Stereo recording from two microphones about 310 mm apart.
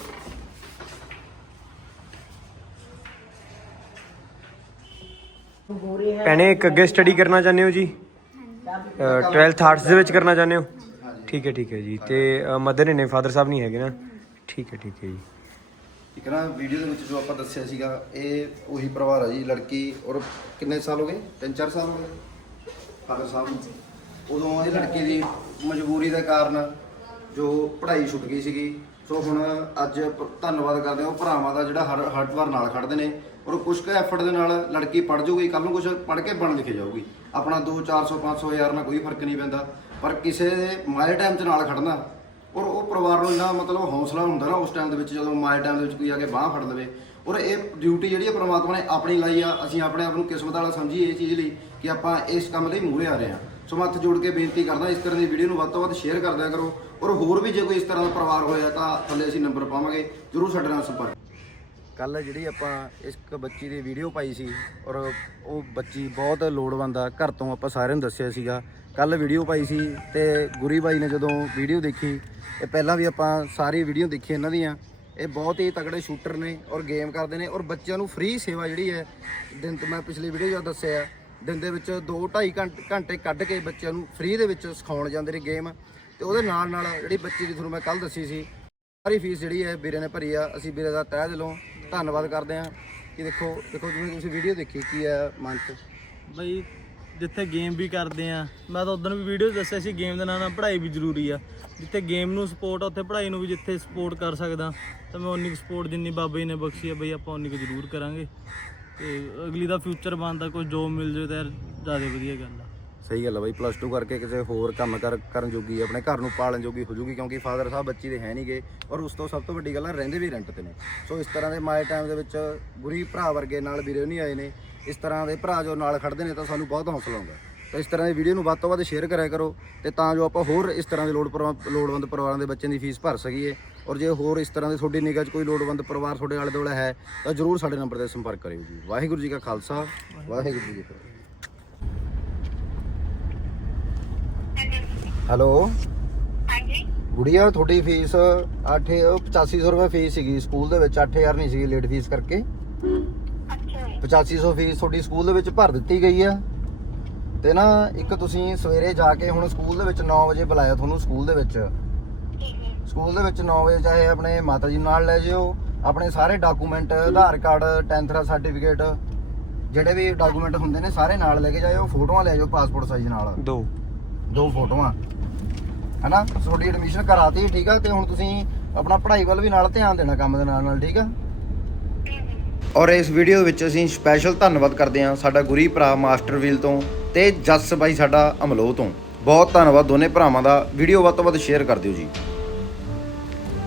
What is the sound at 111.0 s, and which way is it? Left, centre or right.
A man's voice, centre.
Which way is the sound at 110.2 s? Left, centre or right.
Centre.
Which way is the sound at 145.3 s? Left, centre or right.
Centre.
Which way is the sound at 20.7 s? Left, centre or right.
Centre.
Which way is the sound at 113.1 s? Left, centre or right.
Centre.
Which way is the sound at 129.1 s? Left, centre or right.
Centre.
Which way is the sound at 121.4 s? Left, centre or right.
Centre.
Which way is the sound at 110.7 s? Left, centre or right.
Centre.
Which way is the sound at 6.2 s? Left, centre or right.
Centre.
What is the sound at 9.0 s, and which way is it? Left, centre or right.
A man's voice, centre.